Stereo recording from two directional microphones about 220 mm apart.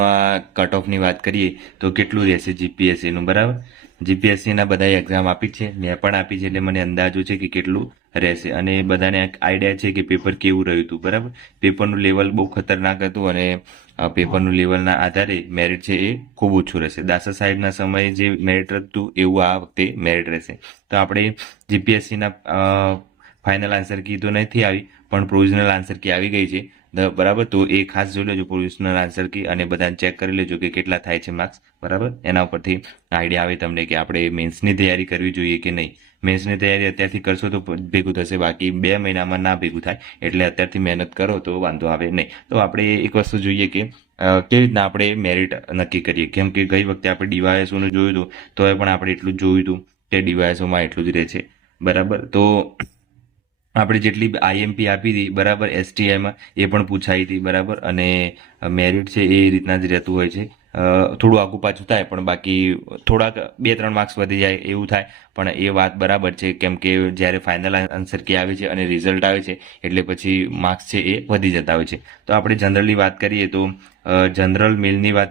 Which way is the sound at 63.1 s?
40° right (ahead or behind).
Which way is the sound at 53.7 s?
45° right (ahead or behind).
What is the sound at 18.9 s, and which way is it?
Speech, 35° right (ahead or behind).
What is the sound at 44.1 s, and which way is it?
Speech, 15° right (ahead or behind).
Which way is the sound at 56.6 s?
45° right (ahead or behind).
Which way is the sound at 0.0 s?
40° right (ahead or behind).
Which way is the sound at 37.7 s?
40° right (ahead or behind).